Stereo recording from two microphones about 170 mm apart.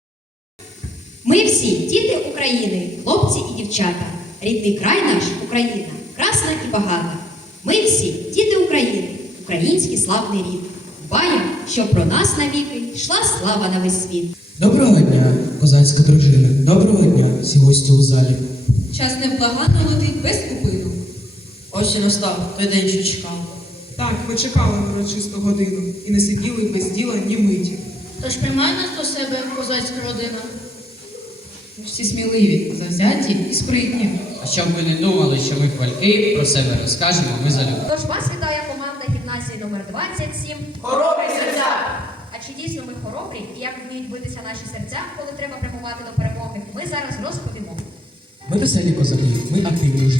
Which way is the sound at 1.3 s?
45° left (ahead or behind).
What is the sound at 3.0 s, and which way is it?
A woman's voice, 45° left (ahead or behind).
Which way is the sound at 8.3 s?
45° left (ahead or behind).